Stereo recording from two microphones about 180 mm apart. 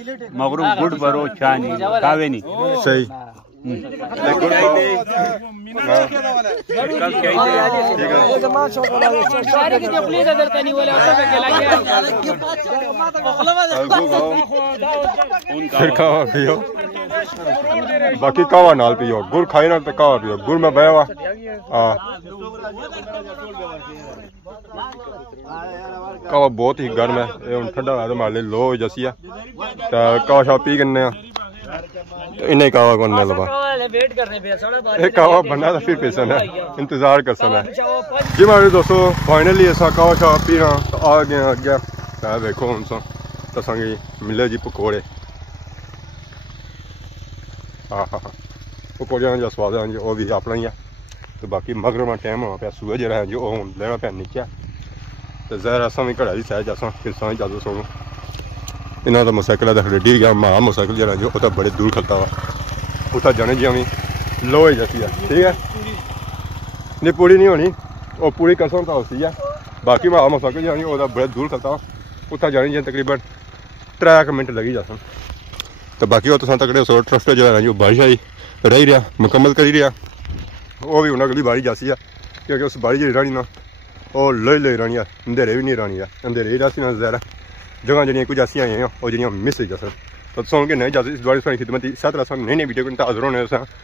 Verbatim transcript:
मगरू good बरो चानी कावेनी सही गुड बाकी कावा नाल पियो गुड़ खाई ना तो कावा पियो गुड़ में बया हाँ कावा बहुत ही गर्म है ये ठंडा है तो माले लो जैसी है तो कावा शा पी कन्ने इन्हें कावा को ने लबा ये कावा बनना तो फिर पेशन है इंतजार कर सना जी हमारे दोस्तों फाइनली ऐसा कावा शा पीना तो आ गए आ गया तो देखो उनसे तो संगी मिले जी पकौड़े हाँ हाँ हाँ पकौड़ियां जो स्वाद है वो भी अपना ही है तो बाकी मगर में टाइम हुआ पे सूरज रहा जो लेना पे नीचे तो जहर असा भी घड़ा ही सह जैसा फिर सह जादू सोनू इन्हों का मोटरसाइकिल तो रेडी गया मां मोटरसाइकिल जरा जो वो बड़े दूर खलता वा उतना जाने जी हमें लोहे जैसी है ठीक है नहीं पूरी नहीं होनी वो पूरी कसम तो होती है बाकी मां मोटरसाइकिल जानी वो बड़े दूर खलता वा उतना जाने जी तकरीबन त्रै मिनट लगी जा तो बाकी वो तो तकड़े सो ट्रस्ट जो है जो बारिश आई रही रहा मुकम्मल करी रहा वो भी उन्हें अगली बारी जैसी है क्योंकि उस बारी जी रानी ना वो लोई लोई रानी है अंधेरे भी नहीं रानी है अंधेरे ही रासी ना ज़रा जगह जड़ियाँ कुछ ऐसी आई हैं और जड़ियाँ मिस हो जा सर तो सुन के नहीं जाती इस बारी खिदमत इस तरह नहीं नहीं वीडियो को हाजिर होने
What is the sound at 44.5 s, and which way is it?
Speech, 25° left (ahead or behind).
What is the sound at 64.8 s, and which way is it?
Speech, 50° left (ahead or behind).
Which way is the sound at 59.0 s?
20° right (ahead or behind).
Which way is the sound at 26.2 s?
5° left (ahead or behind).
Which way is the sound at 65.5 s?
40° left (ahead or behind).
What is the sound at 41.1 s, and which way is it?
Speech, 15° left (ahead or behind).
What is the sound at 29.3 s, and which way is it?
A man's voice, 30° right (ahead or behind).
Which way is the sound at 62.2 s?
40° left (ahead or behind).